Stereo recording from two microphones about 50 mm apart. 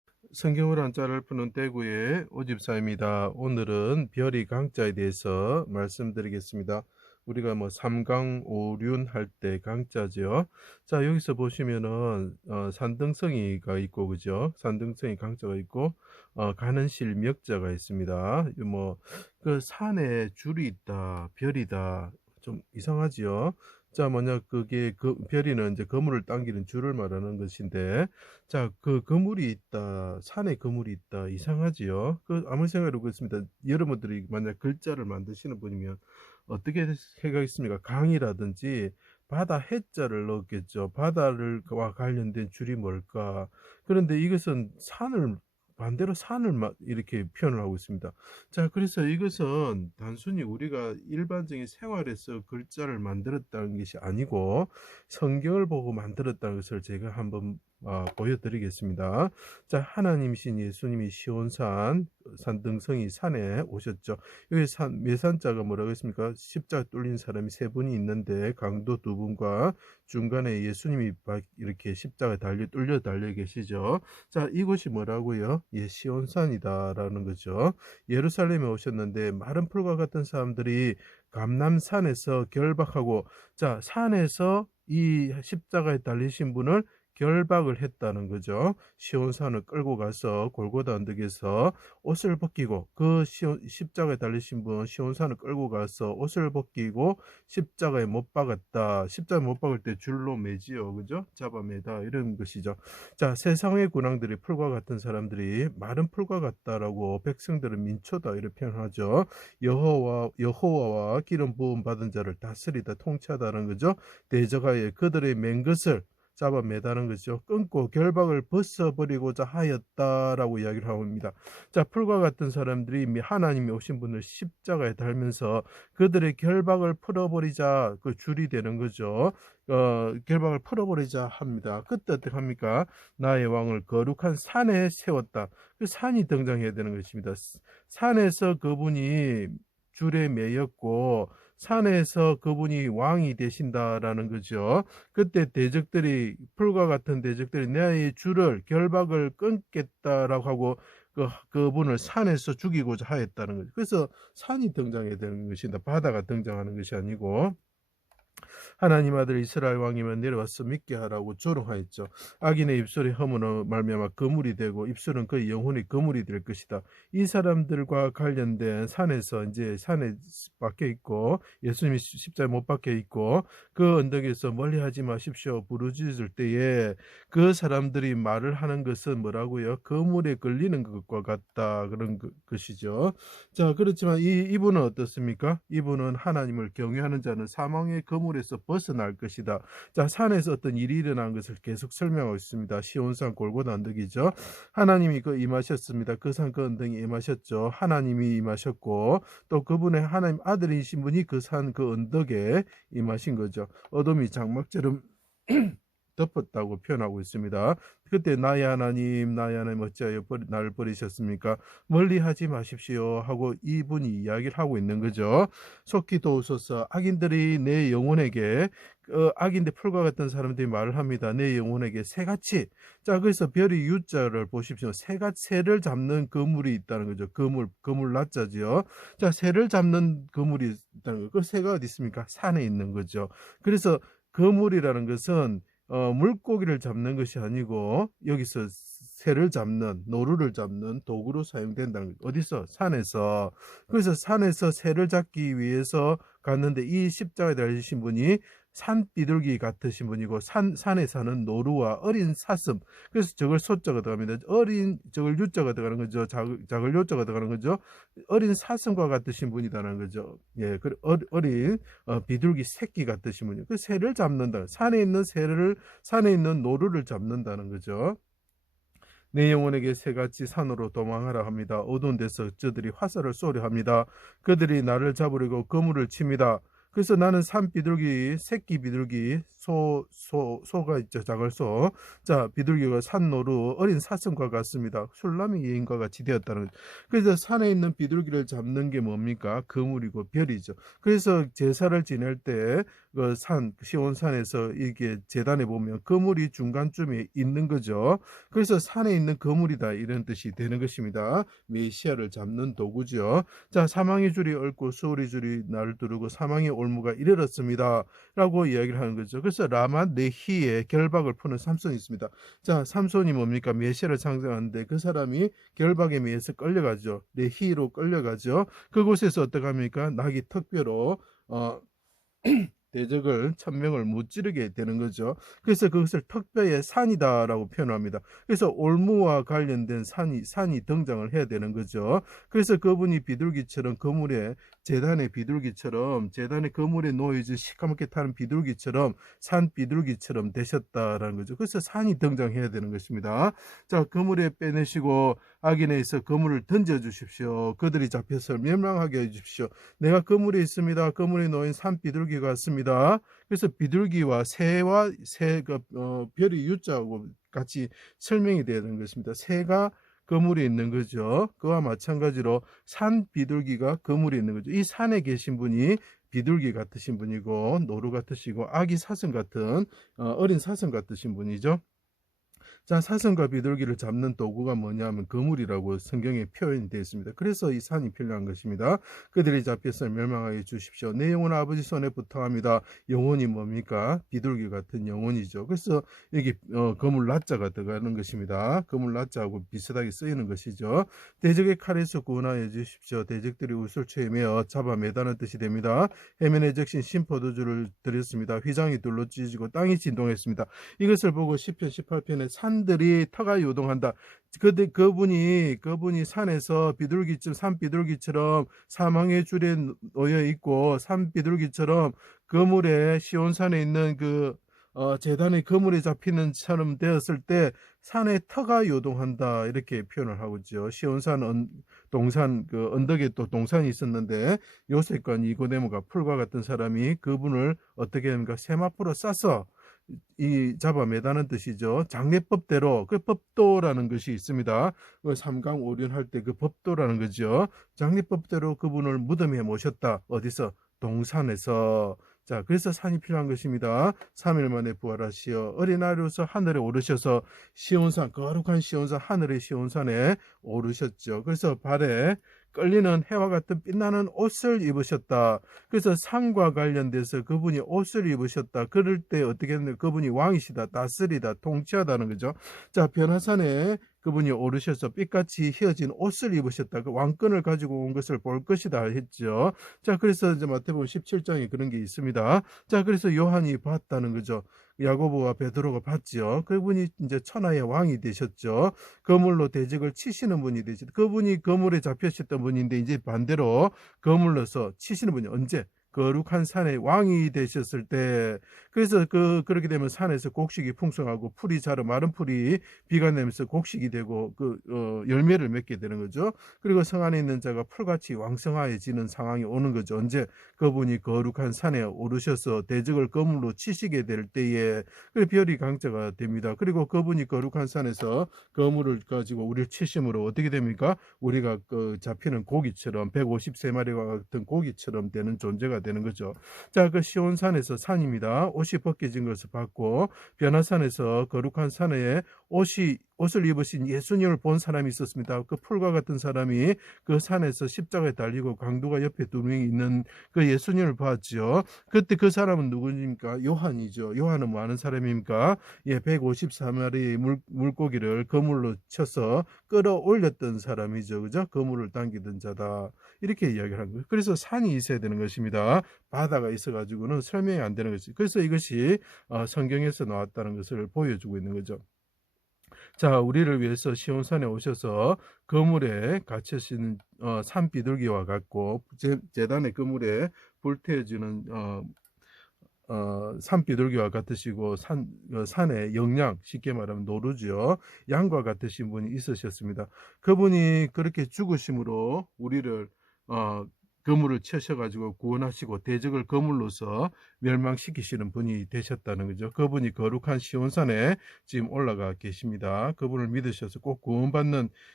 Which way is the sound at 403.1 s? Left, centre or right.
Right.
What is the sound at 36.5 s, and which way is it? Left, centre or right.
Speech, right.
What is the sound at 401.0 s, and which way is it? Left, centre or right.
Speech, right.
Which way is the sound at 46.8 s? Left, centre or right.
Right.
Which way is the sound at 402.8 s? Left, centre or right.
Right.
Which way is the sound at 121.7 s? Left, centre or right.
Right.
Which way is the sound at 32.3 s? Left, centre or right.
Right.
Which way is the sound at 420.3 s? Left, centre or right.
Right.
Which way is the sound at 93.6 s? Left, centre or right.
Right.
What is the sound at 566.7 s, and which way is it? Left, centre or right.
Speech, right.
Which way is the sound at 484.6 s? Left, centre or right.
Right.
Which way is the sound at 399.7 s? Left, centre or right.
Right.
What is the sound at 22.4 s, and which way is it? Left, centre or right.
Speech, right.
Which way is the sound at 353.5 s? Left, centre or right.
Right.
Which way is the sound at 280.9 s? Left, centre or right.
Right.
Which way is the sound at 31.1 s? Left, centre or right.
Right.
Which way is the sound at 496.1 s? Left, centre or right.
Right.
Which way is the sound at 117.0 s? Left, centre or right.
Right.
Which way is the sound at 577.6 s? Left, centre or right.
Right.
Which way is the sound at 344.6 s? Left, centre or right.
Right.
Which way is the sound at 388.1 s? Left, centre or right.
Right.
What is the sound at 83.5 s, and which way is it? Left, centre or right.
Speech, right.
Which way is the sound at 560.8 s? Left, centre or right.
Right.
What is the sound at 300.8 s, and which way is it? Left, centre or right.
Speech, right.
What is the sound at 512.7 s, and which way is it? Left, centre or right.
Speech, right.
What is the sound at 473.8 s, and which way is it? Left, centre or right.
A man's voice, right.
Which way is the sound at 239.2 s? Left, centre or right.
Right.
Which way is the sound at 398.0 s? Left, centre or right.
Right.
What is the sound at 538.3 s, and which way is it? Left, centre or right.
Speech, right.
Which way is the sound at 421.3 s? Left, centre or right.
Right.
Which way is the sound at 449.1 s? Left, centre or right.
Right.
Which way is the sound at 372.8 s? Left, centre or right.
Right.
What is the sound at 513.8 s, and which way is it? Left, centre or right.
Speech, right.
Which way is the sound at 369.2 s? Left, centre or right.
Right.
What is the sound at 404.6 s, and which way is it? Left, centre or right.
Speech, right.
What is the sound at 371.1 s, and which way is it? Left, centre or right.
Speech, right.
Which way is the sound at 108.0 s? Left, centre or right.
Right.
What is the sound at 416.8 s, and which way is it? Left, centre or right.
Speech, right.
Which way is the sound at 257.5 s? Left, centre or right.
Right.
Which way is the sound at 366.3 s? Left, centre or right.
Right.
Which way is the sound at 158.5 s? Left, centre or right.
Right.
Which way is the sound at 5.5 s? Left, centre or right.
Right.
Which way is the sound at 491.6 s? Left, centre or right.
Right.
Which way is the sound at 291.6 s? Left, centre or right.
Right.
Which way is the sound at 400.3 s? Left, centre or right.
Centre.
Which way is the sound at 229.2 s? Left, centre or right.
Right.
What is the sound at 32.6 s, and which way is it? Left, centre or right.
Speech, right.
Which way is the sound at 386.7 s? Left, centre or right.
Right.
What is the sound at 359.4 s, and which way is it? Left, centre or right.
Speech, right.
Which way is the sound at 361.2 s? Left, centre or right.
Right.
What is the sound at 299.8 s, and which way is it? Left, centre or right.
Speech, right.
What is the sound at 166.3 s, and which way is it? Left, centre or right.
Speech, right.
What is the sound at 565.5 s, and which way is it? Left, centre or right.
Speech, right.